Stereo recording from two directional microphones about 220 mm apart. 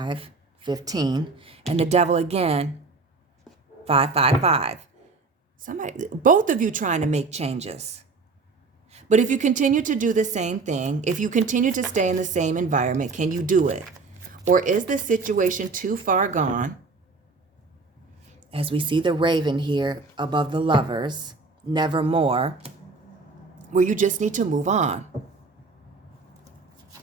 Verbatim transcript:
five, fifteen, and the devil again, five, five, five. Somebody, both of you trying to make changes. But if you continue to do the same thing, if you continue to stay in the same environment, can you do it? Or is the situation too far gone? As we see the raven here above the lovers, nevermore, where you just need to move on.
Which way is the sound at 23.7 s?
35° right (ahead or behind).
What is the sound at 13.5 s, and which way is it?
Speech, 35° right (ahead or behind).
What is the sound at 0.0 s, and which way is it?
Speech, 20° right (ahead or behind).